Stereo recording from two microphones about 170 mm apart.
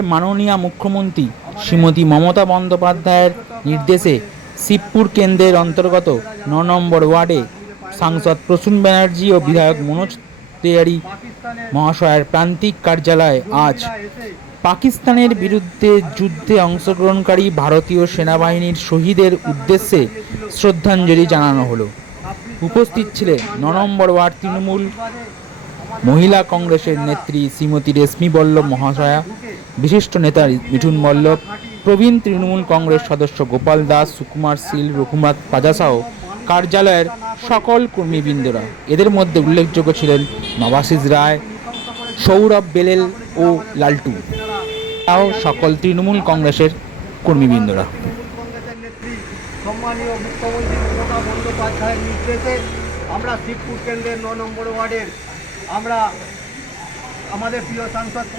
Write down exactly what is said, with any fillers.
মাননীয় মুখ্যমন্ত্রী শ্রীমতী মমতা বন্দ্যোপাধ্যায়ের নির্দেশে শিবপুর কেন্দ্রের অন্তর্গত ন নম্বর ওয়ার্ডে সাংসদ প্রসূন ব্যানার্জি ও বিধায়ক মনোজ তিওয়ারি মহাশয়ের প্রান্তিক কার্যালয়ে আজ পাকিস্তানের বিরুদ্ধে যুদ্ধে অংশগ্রহণকারী ভারতীয় সেনাবাহিনীর শহীদের উদ্দেশ্যে শ্রদ্ধাঞ্জলি জানানো হলো। উপস্থিত ছিলেন ন নম্বর ওয়ার্ড তৃণমূল মহিলা কংগ্রেসের নেত্রী শ্রীমতী রেশমি বল্লভ মহাশয়া, বিশিষ্ট নেতা মিঠুন বল্লভ, প্রবীণ তৃণমূল কংগ্রেস সদস্য গোপাল দাস, সুকুমার শীল, রঘুনাথ পাজাসহ কার্যালয়ের সকল কর্মীবৃন্দরা। এদের মধ্যে উল্লেখযোগ্য ছিলেন নবাশিস রায়, সৌরভ বেলেল ও লালটু তাও সকল তৃণমূল কংগ্রেসের কর্মীবৃন্দরা। সম্মানীয় মুখ্যমন্ত্রী মমতা বন্দ্যোপাধ্যায়ের নির্দেশে আমরা শিবপুর কেন্দ্রের ন নম্বর ওয়ার্ডের আমরা আমাদের প্রিয় সাংসদ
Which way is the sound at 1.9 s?
45° right (ahead or behind).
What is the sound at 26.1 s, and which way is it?
Speech, 45° right (ahead or behind).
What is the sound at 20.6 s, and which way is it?
Speech, 40° right (ahead or behind).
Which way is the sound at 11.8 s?
35° right (ahead or behind).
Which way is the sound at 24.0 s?
45° right (ahead or behind).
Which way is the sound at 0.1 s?
30° right (ahead or behind).